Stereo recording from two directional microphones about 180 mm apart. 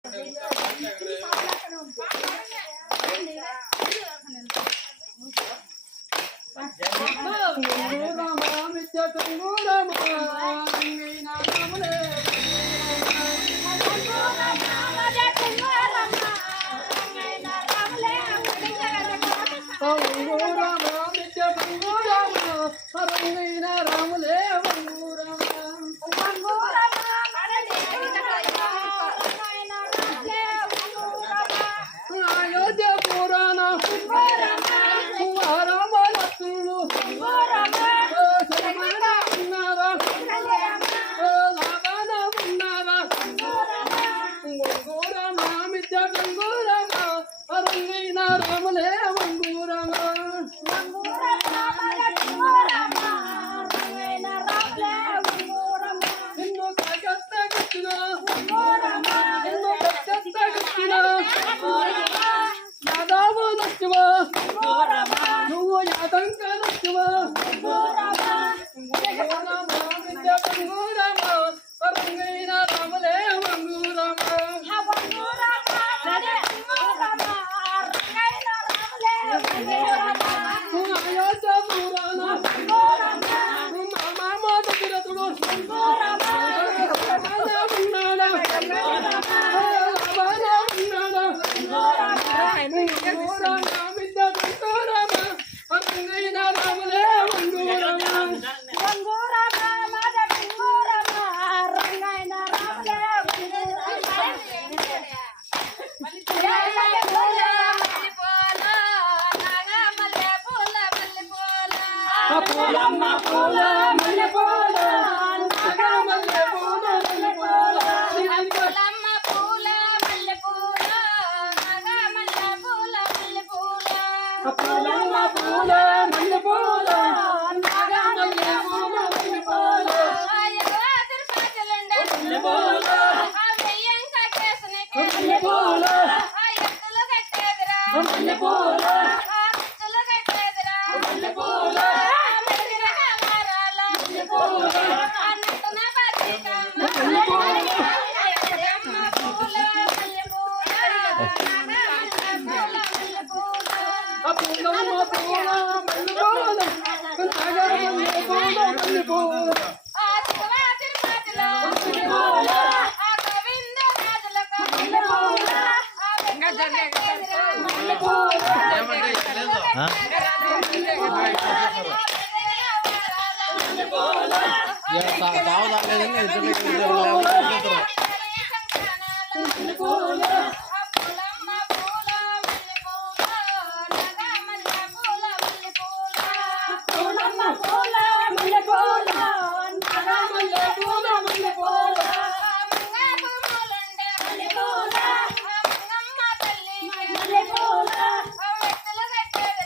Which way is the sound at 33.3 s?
20° left (ahead or behind).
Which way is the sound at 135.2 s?
10° left (ahead or behind).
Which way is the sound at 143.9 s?
15° left (ahead or behind).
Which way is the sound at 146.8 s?
10° right (ahead or behind).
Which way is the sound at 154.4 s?
Centre (ahead or behind).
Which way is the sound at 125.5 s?
5° right (ahead or behind).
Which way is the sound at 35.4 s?
15° left (ahead or behind).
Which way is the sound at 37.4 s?
10° left (ahead or behind).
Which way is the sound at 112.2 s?
5° left (ahead or behind).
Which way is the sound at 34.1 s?
15° left (ahead or behind).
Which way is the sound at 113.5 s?
Centre (ahead or behind).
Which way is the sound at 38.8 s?
15° left (ahead or behind).